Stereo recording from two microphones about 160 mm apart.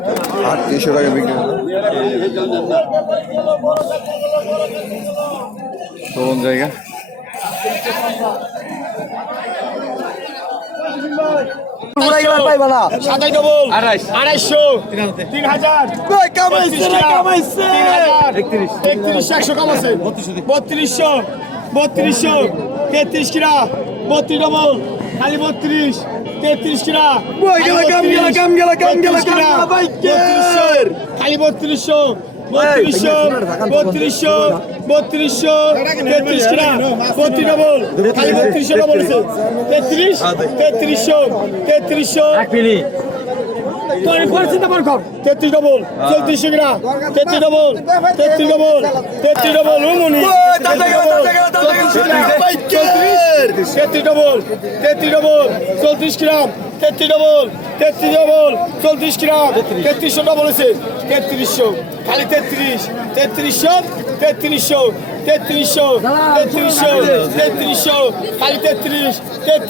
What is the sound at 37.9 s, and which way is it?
A man's voice, 60° right (ahead or behind).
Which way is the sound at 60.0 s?
25° right (ahead or behind).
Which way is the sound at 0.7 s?
15° left (ahead or behind).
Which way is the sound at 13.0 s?
35° right (ahead or behind).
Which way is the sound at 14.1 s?
35° right (ahead or behind).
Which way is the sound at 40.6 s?
40° right (ahead or behind).